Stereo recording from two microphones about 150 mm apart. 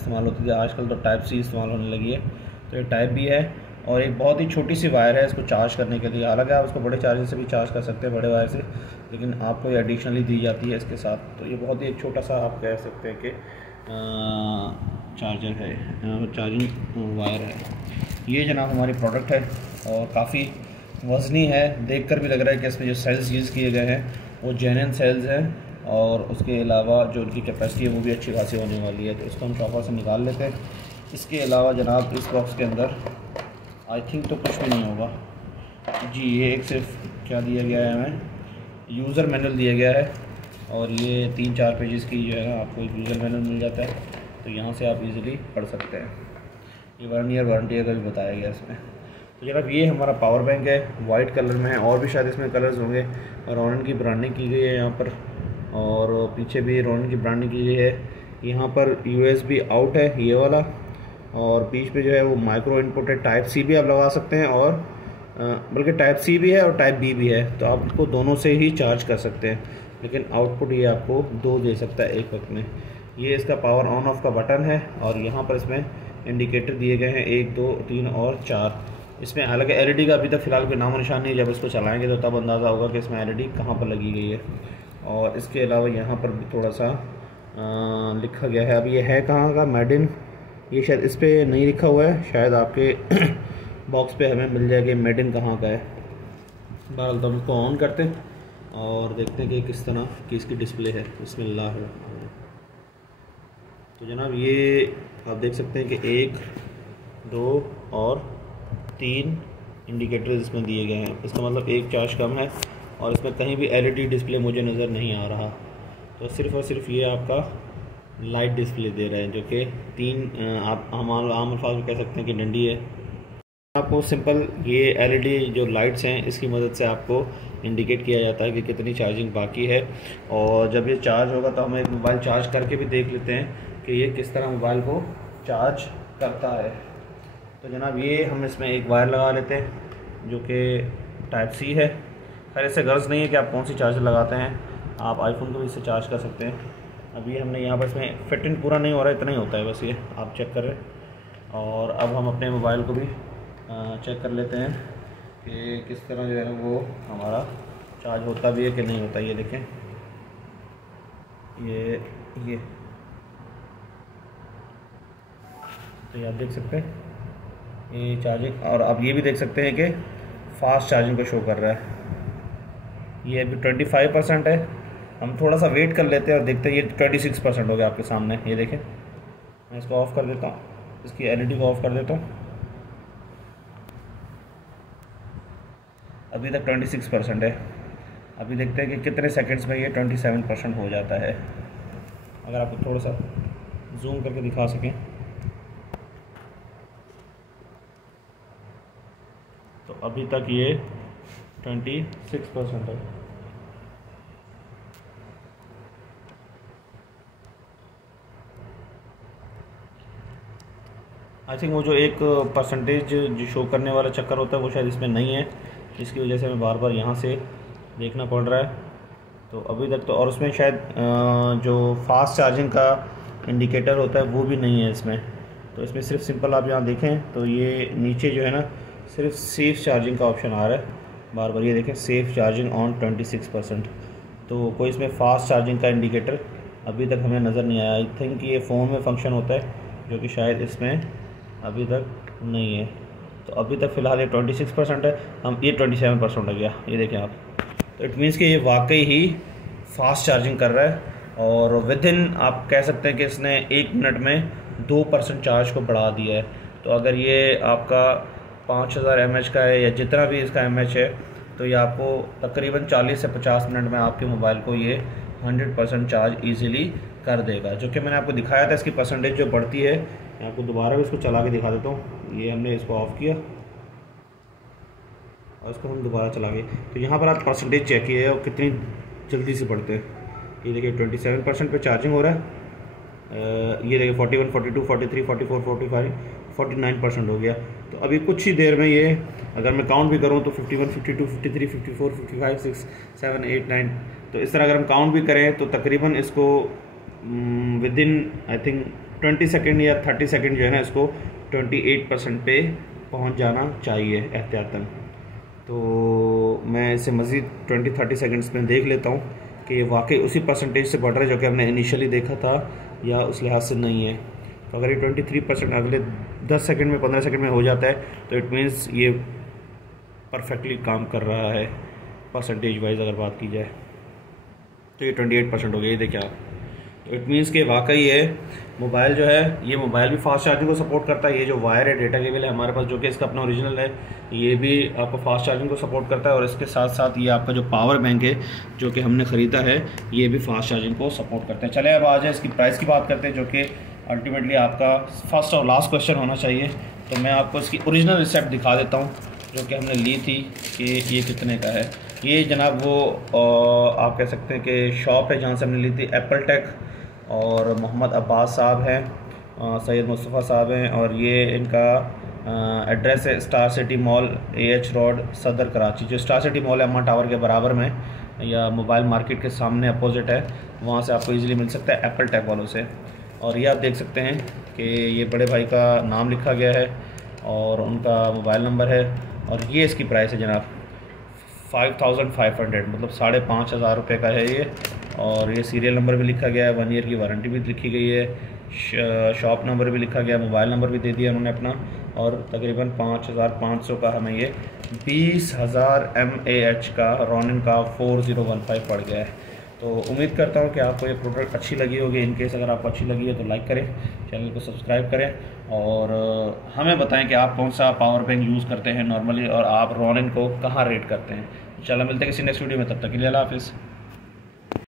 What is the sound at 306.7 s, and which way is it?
Speech, 90° left.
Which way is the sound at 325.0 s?
60° left (ahead or behind).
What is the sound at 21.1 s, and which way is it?
Speech, 90° left.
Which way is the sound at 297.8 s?
90° left.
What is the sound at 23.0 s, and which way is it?
Speech, 80° left.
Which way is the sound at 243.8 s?
45° left (ahead or behind).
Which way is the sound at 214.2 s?
15° left (ahead or behind).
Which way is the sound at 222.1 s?
80° left.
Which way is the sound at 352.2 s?
75° left (ahead or behind).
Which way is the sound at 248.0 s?
90° left.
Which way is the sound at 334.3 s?
90° left.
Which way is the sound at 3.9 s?
80° left.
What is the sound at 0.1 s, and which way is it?
Speech, 90° left.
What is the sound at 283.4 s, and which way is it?
A man's voice, 90° left.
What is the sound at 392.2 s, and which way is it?
Speech, 90° left.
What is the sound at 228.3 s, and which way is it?
Speech, 45° left (ahead or behind).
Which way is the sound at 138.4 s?
40° left (ahead or behind).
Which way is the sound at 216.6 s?
50° left (ahead or behind).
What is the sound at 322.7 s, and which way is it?
Speech, 70° left (ahead or behind).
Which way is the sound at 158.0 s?
60° left (ahead or behind).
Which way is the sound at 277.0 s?
90° left.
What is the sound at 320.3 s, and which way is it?
A man's voice, 65° left (ahead or behind).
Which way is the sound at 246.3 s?
Centre (ahead or behind).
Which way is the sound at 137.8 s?
55° left (ahead or behind).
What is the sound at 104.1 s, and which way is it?
Speech, 90° left.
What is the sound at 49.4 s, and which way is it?
A man's voice, 55° left (ahead or behind).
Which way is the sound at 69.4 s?
90° left.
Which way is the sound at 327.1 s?
80° left.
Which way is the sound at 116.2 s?
60° left (ahead or behind).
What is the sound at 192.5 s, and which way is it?
Speech, 90° left.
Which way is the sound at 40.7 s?
60° left (ahead or behind).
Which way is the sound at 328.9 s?
70° left (ahead or behind).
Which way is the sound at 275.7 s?
90° left.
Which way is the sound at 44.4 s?
90° left.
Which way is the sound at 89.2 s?
90° left.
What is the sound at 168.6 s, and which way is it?
Speech, 90° left.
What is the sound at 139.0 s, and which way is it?
A man's voice, 55° left (ahead or behind).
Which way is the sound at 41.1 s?
85° left.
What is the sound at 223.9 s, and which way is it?
Speech, 45° left (ahead or behind).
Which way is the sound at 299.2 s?
80° left.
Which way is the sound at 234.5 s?
40° left (ahead or behind).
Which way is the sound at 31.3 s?
60° left (ahead or behind).